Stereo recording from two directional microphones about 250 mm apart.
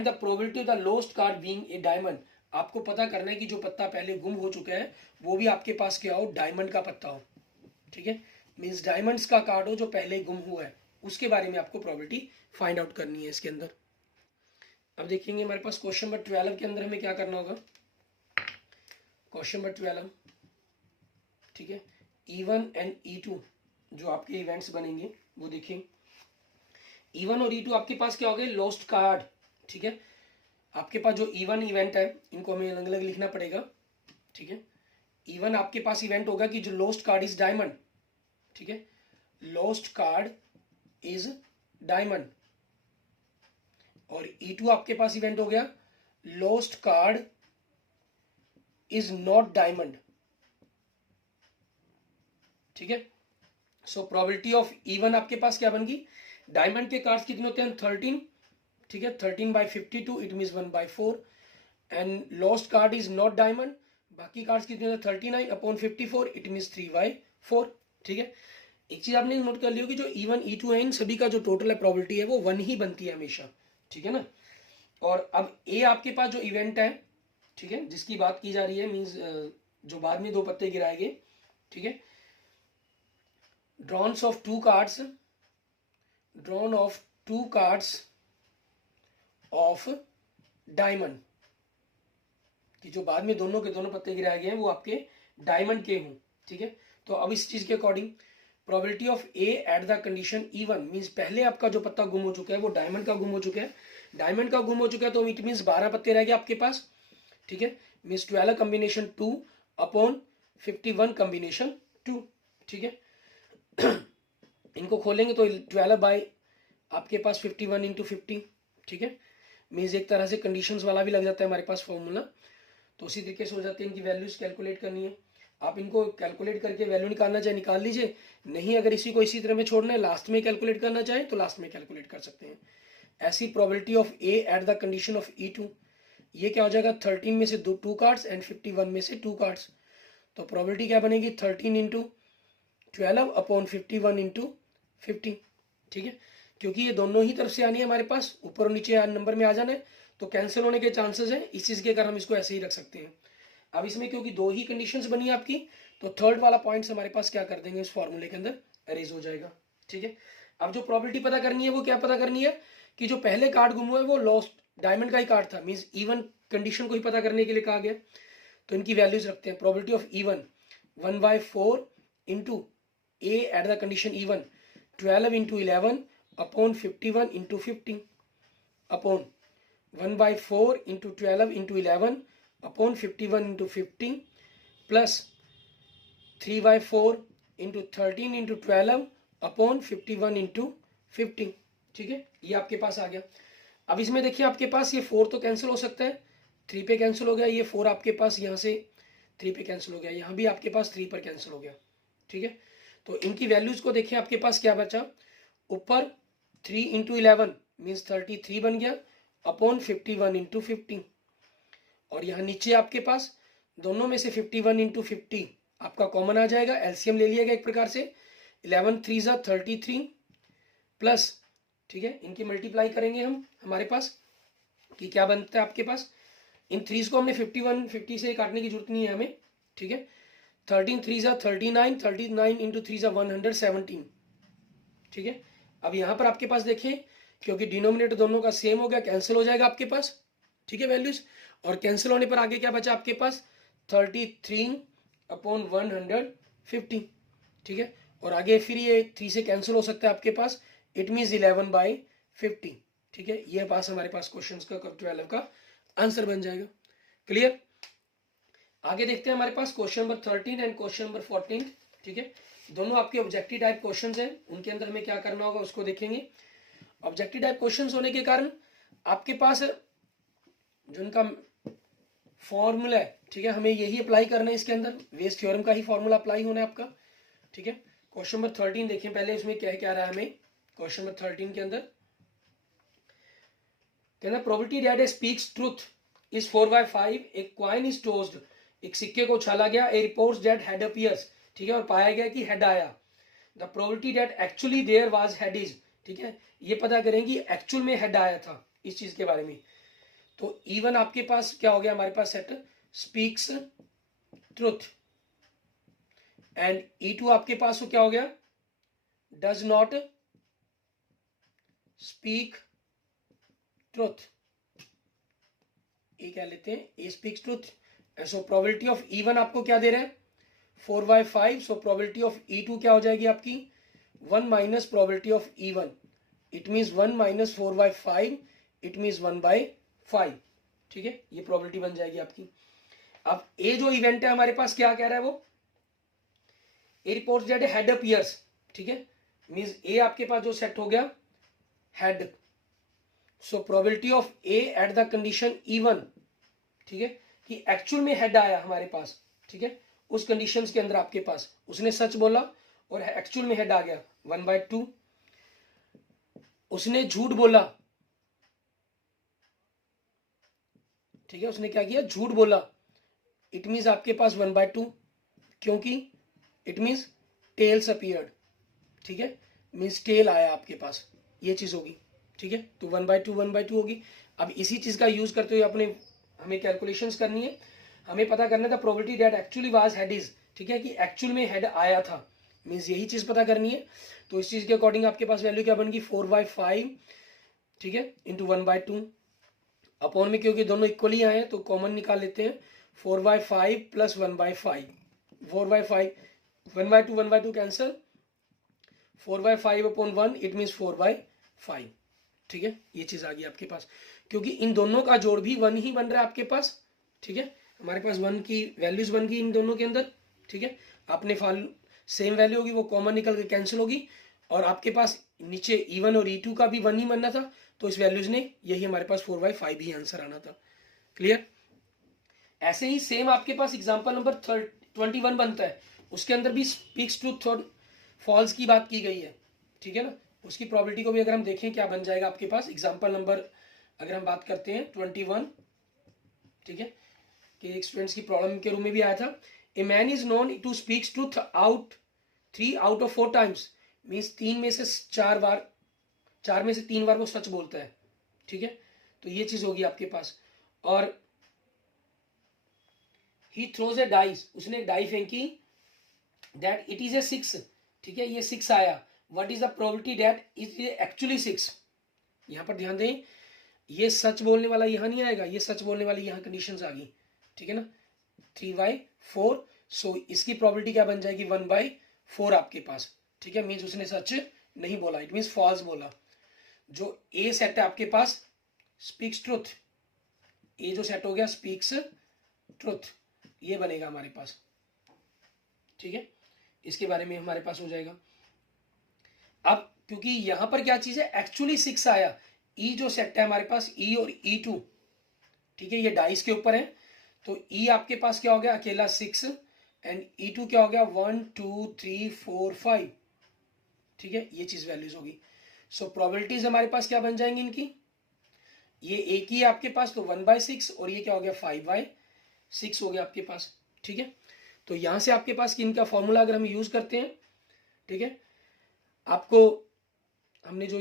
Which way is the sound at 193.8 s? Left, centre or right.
Left.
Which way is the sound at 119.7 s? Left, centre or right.
Left.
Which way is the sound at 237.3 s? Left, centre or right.
Left.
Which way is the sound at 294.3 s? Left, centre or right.
Centre.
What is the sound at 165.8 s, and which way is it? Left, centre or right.
Speech, left.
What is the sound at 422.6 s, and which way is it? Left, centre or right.
Speech, centre.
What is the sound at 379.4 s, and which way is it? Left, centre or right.
Speech, left.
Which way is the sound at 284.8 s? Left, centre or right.
Left.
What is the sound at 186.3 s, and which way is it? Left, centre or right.
Speech, left.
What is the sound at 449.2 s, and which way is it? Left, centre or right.
Speech, left.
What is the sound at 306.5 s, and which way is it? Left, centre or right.
Speech, left.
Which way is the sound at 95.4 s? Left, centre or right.
Left.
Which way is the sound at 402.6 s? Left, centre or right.
Left.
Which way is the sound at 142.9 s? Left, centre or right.
Left.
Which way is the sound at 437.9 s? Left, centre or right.
Left.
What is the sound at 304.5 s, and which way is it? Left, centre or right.
Speech, left.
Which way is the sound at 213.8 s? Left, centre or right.
Left.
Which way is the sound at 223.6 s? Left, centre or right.
Left.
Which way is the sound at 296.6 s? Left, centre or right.
Left.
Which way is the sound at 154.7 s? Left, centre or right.
Left.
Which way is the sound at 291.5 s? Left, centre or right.
Left.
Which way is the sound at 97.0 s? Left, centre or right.
Left.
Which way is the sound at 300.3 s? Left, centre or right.
Left.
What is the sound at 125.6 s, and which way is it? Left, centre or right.
A man's voice, left.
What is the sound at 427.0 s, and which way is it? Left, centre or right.
Speech, left.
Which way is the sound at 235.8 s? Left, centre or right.
Left.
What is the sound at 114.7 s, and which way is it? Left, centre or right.
Speech, left.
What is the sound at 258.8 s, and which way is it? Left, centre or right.
Speech, left.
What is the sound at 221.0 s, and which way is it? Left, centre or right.
Speech, left.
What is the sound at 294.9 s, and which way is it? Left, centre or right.
Speech, left.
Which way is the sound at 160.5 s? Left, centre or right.
Left.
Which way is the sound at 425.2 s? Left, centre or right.
Left.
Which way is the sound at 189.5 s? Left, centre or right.
Left.